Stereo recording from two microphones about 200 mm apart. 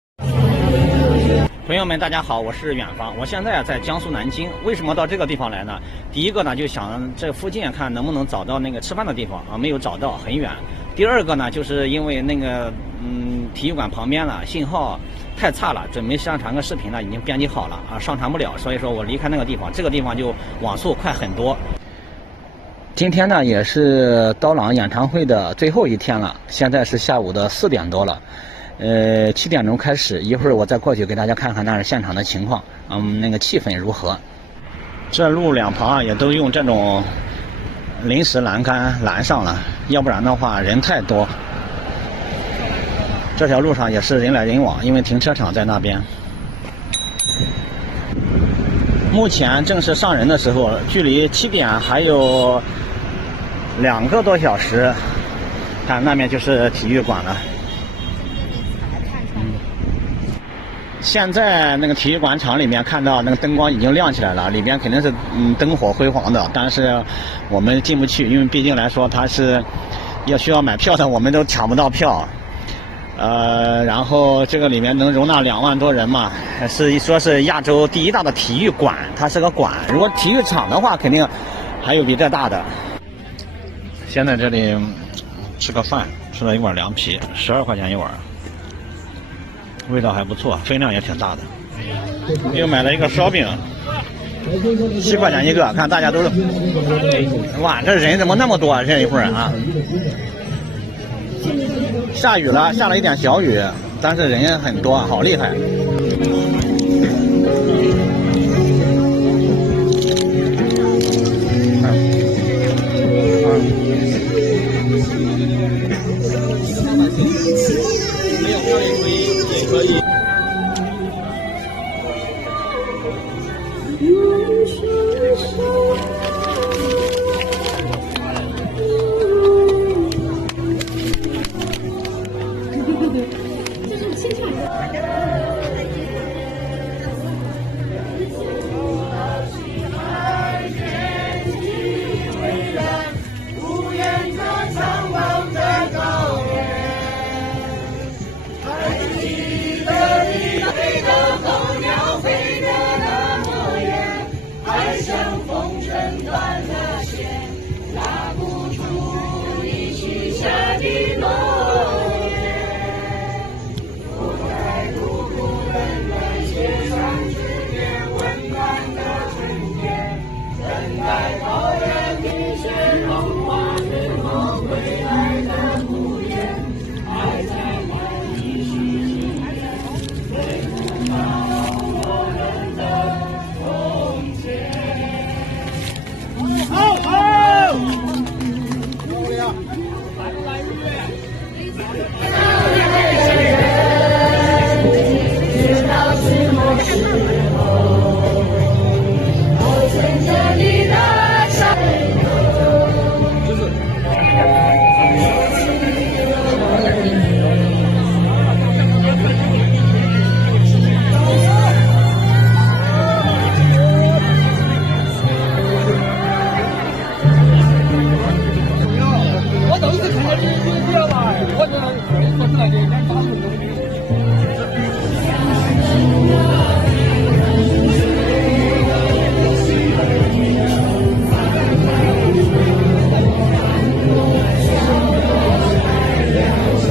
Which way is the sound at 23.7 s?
15° right (ahead or behind).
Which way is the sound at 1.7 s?
5° left (ahead or behind).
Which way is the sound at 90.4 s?
40° right (ahead or behind).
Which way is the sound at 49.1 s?
25° right (ahead or behind).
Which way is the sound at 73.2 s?
25° right (ahead or behind).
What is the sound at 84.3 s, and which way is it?
Speech, 20° right (ahead or behind).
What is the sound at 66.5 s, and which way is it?
Speech, 30° right (ahead or behind).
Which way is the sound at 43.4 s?
10° right (ahead or behind).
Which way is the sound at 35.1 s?
5° right (ahead or behind).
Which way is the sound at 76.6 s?
Centre (ahead or behind).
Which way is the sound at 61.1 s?
15° right (ahead or behind).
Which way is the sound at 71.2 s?
15° right (ahead or behind).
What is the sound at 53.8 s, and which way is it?
Speech, 10° right (ahead or behind).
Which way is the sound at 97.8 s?
Centre (ahead or behind).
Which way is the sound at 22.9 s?
15° right (ahead or behind).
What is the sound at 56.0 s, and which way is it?
Speech, 5° right (ahead or behind).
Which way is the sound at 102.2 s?
20° right (ahead or behind).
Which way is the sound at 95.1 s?
10° right (ahead or behind).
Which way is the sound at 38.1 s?
10° right (ahead or behind).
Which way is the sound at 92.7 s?
5° right (ahead or behind).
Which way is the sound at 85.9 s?
25° right (ahead or behind).